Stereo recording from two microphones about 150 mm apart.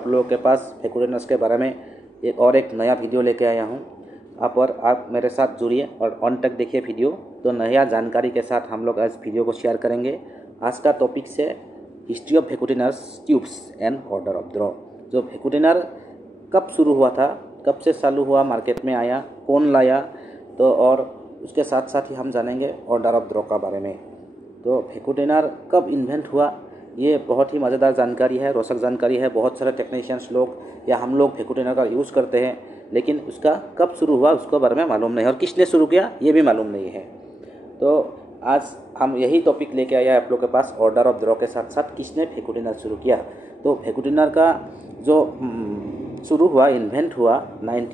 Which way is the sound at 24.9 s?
15° right (ahead or behind).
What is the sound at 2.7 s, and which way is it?
A man's voice, 15° right (ahead or behind).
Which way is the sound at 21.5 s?
15° right (ahead or behind).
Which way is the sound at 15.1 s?
10° right (ahead or behind).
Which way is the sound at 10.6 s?
15° right (ahead or behind).